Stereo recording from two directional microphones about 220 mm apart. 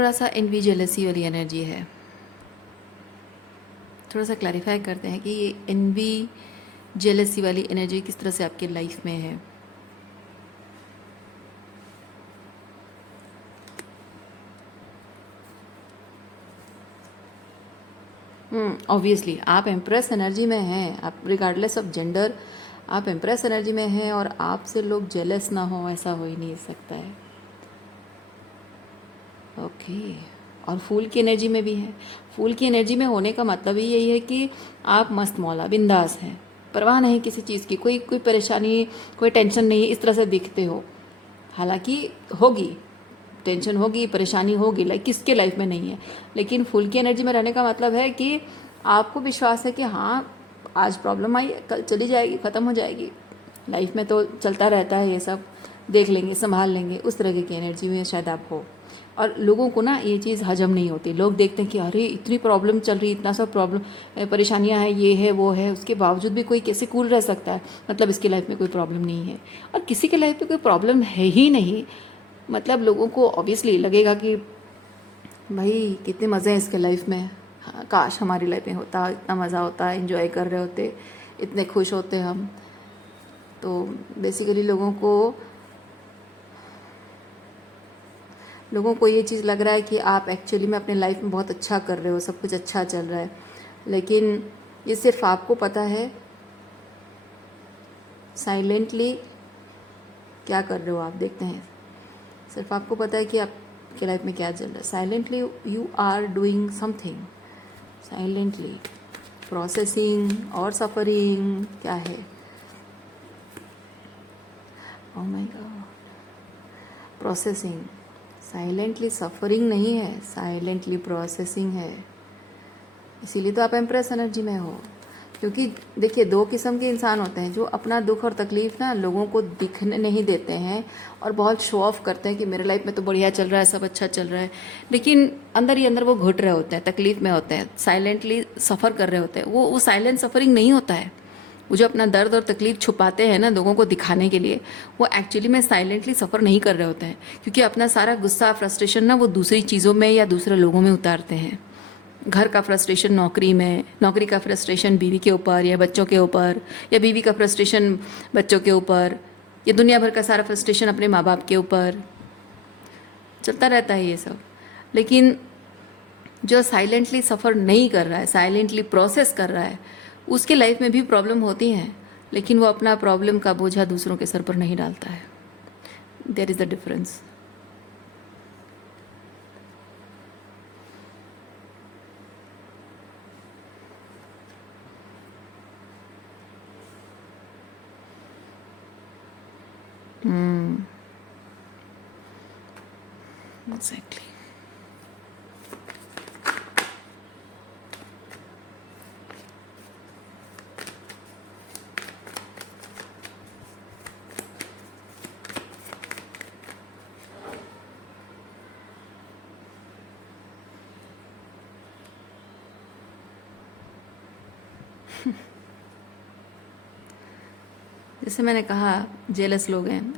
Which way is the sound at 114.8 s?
15° left (ahead or behind).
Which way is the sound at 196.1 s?
10° left (ahead or behind).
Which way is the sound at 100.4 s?
15° left (ahead or behind).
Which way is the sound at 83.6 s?
15° left (ahead or behind).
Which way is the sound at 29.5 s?
20° left (ahead or behind).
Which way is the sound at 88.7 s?
15° left (ahead or behind).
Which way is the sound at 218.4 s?
50° left (ahead or behind).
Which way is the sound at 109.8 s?
15° left (ahead or behind).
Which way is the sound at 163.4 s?
55° left (ahead or behind).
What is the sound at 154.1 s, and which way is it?
A woman's voice, 55° left (ahead or behind).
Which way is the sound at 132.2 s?
15° left (ahead or behind).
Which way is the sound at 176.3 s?
55° left (ahead or behind).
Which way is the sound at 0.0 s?
45° left (ahead or behind).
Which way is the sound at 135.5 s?
35° left (ahead or behind).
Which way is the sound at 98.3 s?
15° left (ahead or behind).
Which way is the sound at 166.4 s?
55° left (ahead or behind).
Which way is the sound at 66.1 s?
20° left (ahead or behind).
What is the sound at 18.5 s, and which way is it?
Speech, 10° left (ahead or behind).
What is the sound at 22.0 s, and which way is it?
Speech, 20° left (ahead or behind).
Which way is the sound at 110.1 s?
10° left (ahead or behind).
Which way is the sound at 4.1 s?
45° left (ahead or behind).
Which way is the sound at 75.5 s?
10° left (ahead or behind).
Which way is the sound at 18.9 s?
30° left (ahead or behind).